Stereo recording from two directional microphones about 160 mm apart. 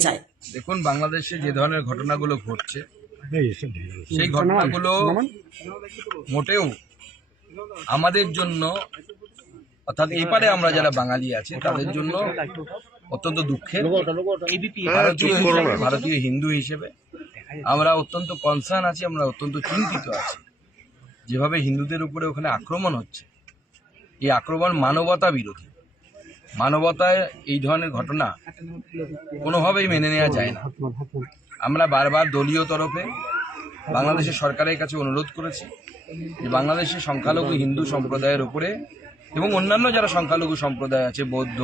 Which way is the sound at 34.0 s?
20° left (ahead or behind).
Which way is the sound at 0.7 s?
20° left (ahead or behind).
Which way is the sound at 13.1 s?
20° left (ahead or behind).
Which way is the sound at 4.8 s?
20° left (ahead or behind).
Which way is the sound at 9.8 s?
10° left (ahead or behind).